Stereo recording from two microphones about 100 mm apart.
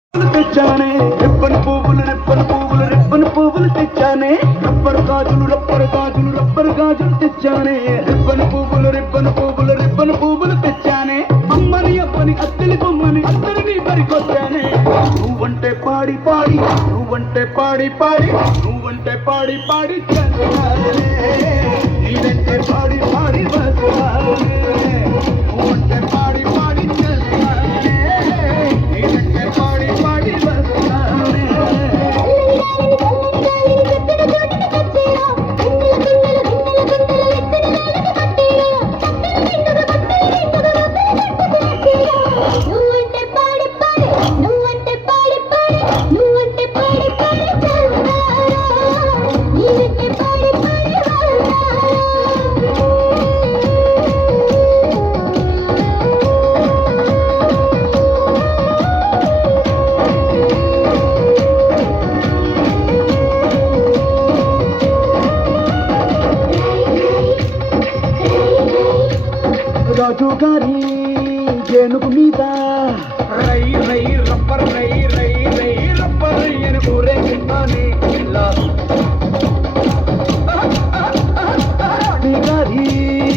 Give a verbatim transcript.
తెచ్చానే రెప్పని పువ్వులు రెప్పని పువ్వులు రెప్పని పువ్వులు తెచ్చానే రబ్బరు గాజులు రబ్బరు గాజులు రబ్బరు గాజులు తెచ్చానే రెప్పని పువ్వులు రెప్పని పువ్వులు రెప్పని పువ్వులు తెచ్చానే అమ్మని అప్పని అత్తలి బొమ్మని అత్తరిని పరికొచ్చానే నువ్వంటే పాడి పాడి నువ్వంటే పాడి పాడి నువ్వంటే పాడి పాడి నీవంటే పాడి పాడి నువ్వంటే పాడి పాడి నీవంటే పాడి పాడి రాజు గారి ఏనుగు మీద రై రై రబ్బర్ రై రై రై రబ్బర్ రయ్యను ఊరేగిస్తానే ఇలా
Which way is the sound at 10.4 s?
65° right (ahead or behind).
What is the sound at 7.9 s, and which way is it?
Music, 40° right (ahead or behind).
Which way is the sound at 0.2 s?
30° right (ahead or behind).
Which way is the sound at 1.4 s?
35° right (ahead or behind).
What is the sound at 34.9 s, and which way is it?
Music, 35° right (ahead or behind).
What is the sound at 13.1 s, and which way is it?
Music, 70° right (ahead or behind).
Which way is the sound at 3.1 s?
20° right (ahead or behind).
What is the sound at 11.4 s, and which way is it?
Music, 45° right (ahead or behind).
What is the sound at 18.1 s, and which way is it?
Speech, 50° right (ahead or behind).